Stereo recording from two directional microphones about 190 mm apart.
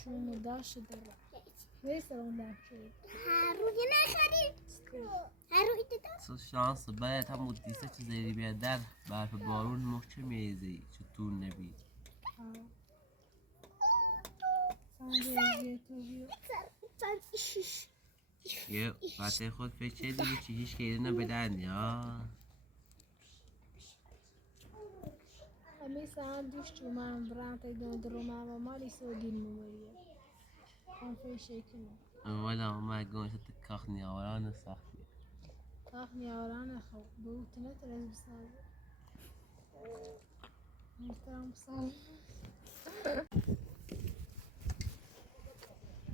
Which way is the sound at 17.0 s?
65° right (ahead or behind).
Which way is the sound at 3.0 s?
45° left (ahead or behind).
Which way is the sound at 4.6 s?
30° right (ahead or behind).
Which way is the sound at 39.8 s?
5° left (ahead or behind).